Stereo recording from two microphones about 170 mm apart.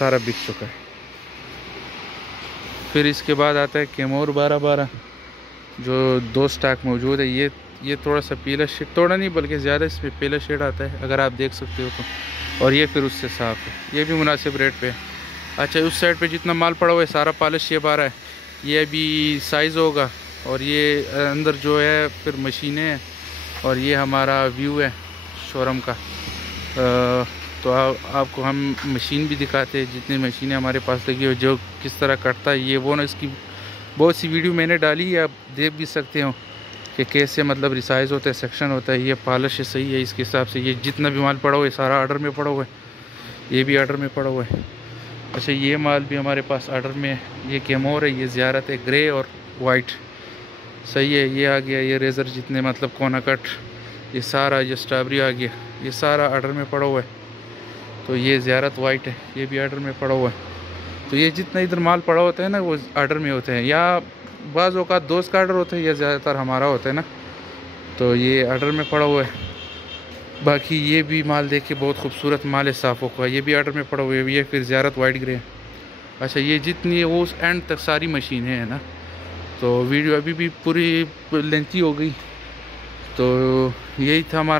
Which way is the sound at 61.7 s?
5° right (ahead or behind).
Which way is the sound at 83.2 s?
25° right (ahead or behind).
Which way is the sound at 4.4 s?
35° right (ahead or behind).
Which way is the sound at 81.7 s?
30° right (ahead or behind).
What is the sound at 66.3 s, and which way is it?
A man's voice, 15° right (ahead or behind).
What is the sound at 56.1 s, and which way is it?
Speech, 20° left (ahead or behind).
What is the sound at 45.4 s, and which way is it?
Speech, 10° right (ahead or behind).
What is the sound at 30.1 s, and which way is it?
Speech, 10° right (ahead or behind).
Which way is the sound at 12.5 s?
5° right (ahead or behind).